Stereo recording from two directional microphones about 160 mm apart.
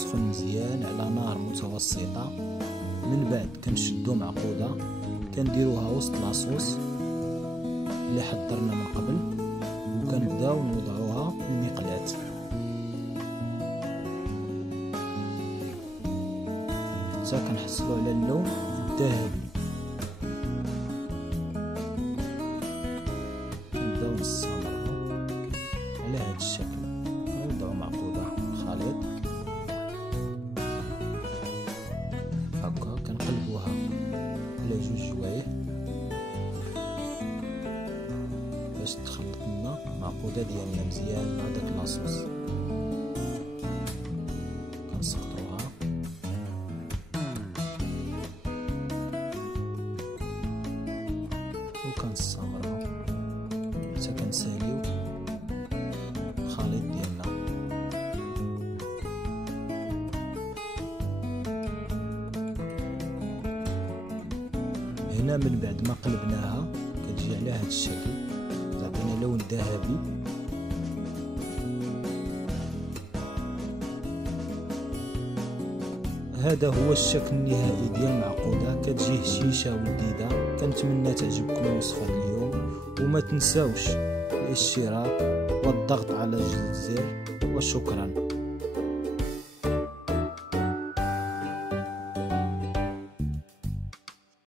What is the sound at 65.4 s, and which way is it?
Speech, 25° right (ahead or behind).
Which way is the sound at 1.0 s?
20° right (ahead or behind).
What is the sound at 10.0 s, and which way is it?
Music, 20° right (ahead or behind).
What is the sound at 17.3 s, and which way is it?
Speech, 20° right (ahead or behind).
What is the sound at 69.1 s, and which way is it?
Music, 20° right (ahead or behind).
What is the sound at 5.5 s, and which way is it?
Speech, 20° right (ahead or behind).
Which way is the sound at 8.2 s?
20° right (ahead or behind).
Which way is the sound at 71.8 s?
Centre (ahead or behind).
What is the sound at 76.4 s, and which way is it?
Speech, 20° right (ahead or behind).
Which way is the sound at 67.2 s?
20° right (ahead or behind).